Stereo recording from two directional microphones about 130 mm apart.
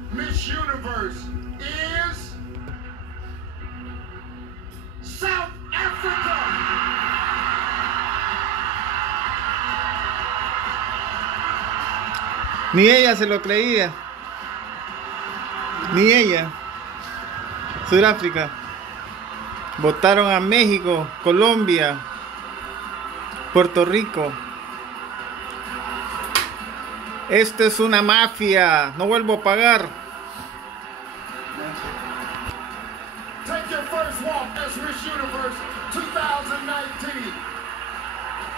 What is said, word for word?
Miss Universe is South Africa. Ni ella se lo creía. Ni ella. Sudáfrica. Votaron a México, Colombia, Puerto Rico. Esto es una mafia. No vuelvo a pagar. Take your first walk as Miss Universe twenty nineteen.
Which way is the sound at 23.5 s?
5° right (ahead or behind).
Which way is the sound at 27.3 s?
Centre (ahead or behind).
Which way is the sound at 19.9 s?
5° right (ahead or behind).